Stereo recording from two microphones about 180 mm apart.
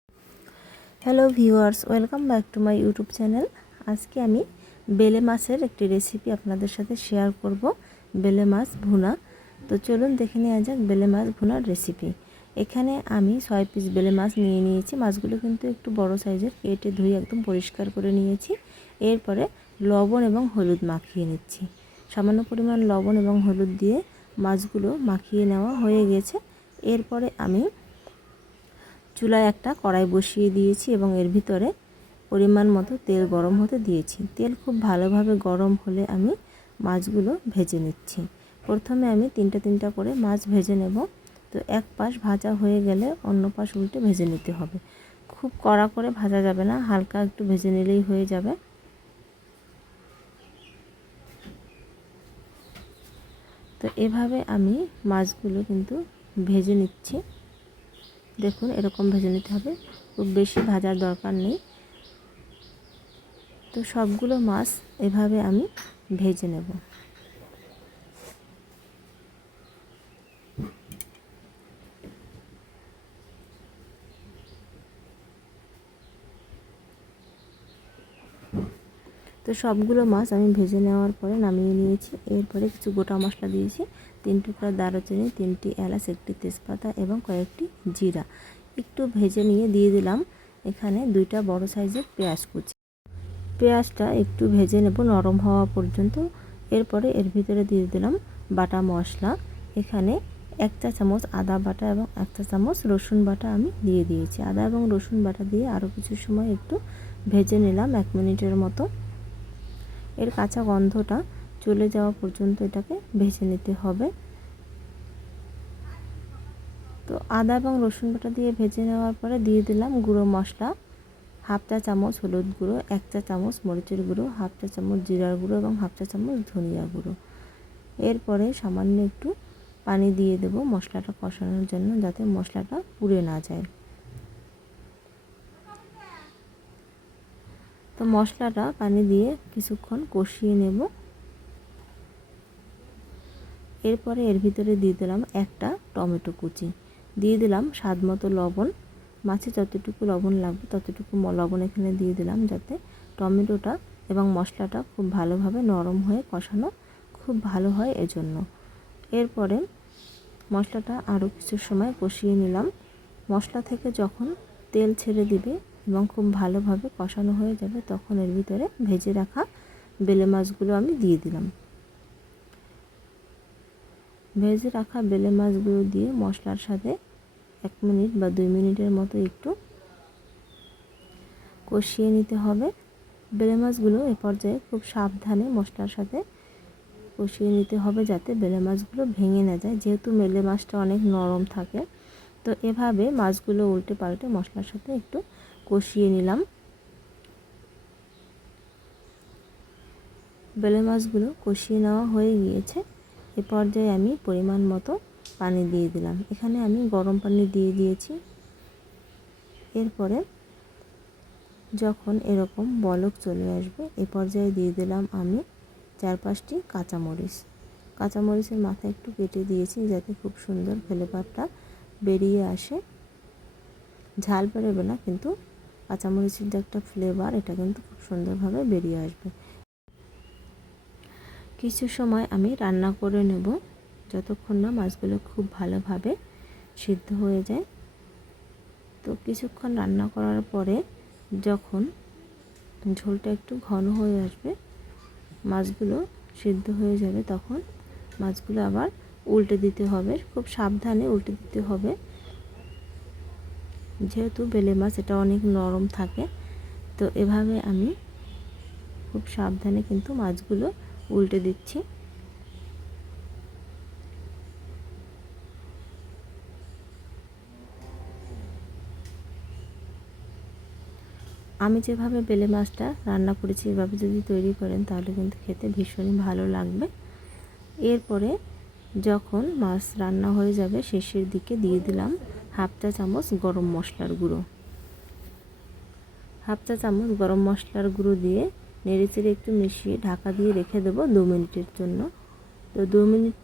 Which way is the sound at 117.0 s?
10° left (ahead or behind).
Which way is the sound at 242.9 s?
5° left (ahead or behind).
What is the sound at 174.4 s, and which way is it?
Speech, 10° left (ahead or behind).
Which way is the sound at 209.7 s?
15° left (ahead or behind).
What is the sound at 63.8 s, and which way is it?
Speech, 10° left (ahead or behind).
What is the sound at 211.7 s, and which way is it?
Speech, 15° left (ahead or behind).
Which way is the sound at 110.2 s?
10° left (ahead or behind).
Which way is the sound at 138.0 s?
10° left (ahead or behind).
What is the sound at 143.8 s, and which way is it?
Speech, 10° left (ahead or behind).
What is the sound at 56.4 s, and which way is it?
Speech, 10° left (ahead or behind).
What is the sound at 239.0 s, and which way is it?
Speech, 5° left (ahead or behind).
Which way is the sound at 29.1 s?
10° left (ahead or behind).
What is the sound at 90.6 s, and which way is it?
Speech, 10° left (ahead or behind).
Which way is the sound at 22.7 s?
10° left (ahead or behind).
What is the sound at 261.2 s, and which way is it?
A woman's voice, 5° left (ahead or behind).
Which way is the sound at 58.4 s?
5° left (ahead or behind).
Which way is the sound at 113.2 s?
10° left (ahead or behind).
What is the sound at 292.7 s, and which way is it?
A woman's voice, 10° left (ahead or behind).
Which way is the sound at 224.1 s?
15° left (ahead or behind).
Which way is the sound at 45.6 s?
10° left (ahead or behind).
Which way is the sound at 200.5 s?
10° left (ahead or behind).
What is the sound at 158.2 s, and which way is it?
Speech, 5° left (ahead or behind).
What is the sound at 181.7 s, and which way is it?
Speech, 10° left (ahead or behind).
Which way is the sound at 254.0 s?
Centre (ahead or behind).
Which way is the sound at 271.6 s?
10° left (ahead or behind).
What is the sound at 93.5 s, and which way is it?
A woman's voice, 10° left (ahead or behind).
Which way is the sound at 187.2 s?
10° left (ahead or behind).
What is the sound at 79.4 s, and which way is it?
A woman's voice, 10° left (ahead or behind).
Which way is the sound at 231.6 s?
5° left (ahead or behind).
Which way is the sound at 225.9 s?
15° left (ahead or behind).